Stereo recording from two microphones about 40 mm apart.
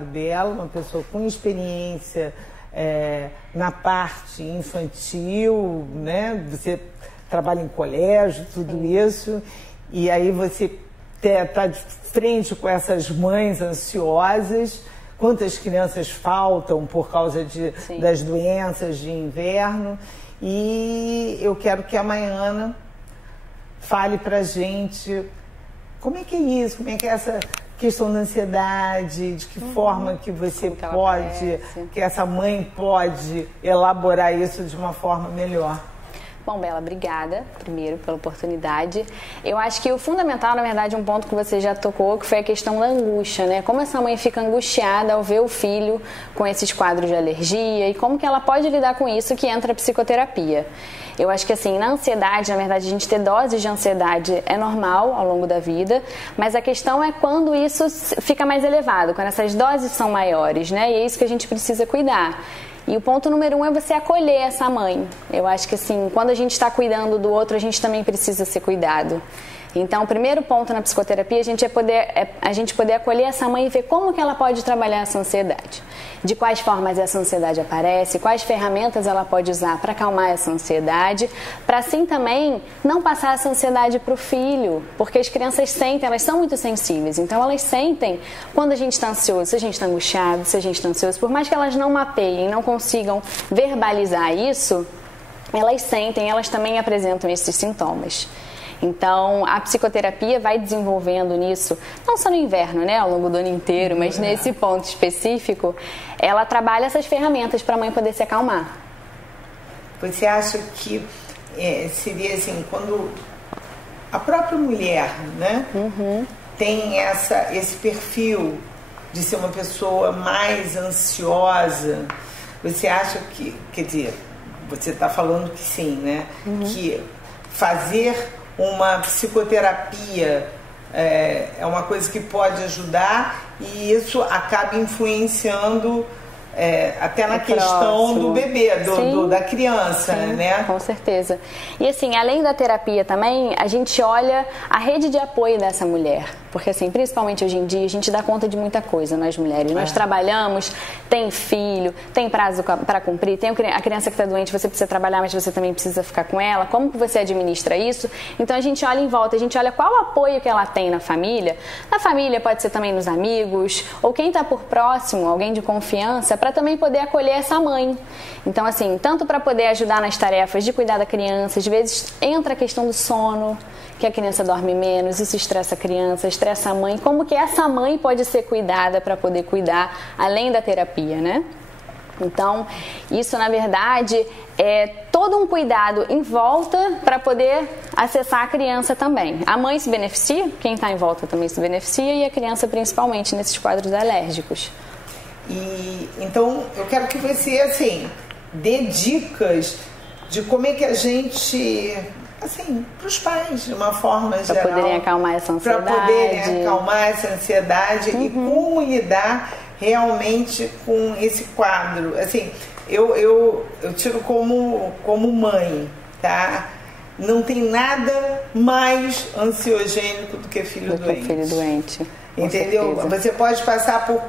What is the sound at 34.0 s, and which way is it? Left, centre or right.
A man's voice, left.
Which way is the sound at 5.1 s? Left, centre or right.
Centre.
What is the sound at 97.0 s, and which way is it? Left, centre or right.
A woman's voice, centre.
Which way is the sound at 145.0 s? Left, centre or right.
Centre.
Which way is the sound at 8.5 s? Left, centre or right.
Centre.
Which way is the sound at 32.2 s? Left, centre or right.
Left.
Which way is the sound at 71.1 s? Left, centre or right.
Centre.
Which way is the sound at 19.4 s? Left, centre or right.
Left.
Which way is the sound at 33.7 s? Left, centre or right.
Left.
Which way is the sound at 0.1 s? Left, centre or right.
Left.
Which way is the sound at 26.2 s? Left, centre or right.
Centre.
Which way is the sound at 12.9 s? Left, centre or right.
Centre.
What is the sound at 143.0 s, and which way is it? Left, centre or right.
A woman's voice, right.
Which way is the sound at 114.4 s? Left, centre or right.
Centre.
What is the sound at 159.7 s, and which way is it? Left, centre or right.
A woman's voice, centre.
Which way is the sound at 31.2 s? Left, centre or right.
Centre.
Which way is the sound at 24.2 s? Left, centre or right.
Centre.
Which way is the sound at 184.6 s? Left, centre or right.
Centre.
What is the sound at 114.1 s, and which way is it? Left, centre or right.
A woman's voice, centre.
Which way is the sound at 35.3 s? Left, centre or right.
Left.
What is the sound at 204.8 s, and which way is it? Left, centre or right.
A woman's voice, centre.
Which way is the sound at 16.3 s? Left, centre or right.
Left.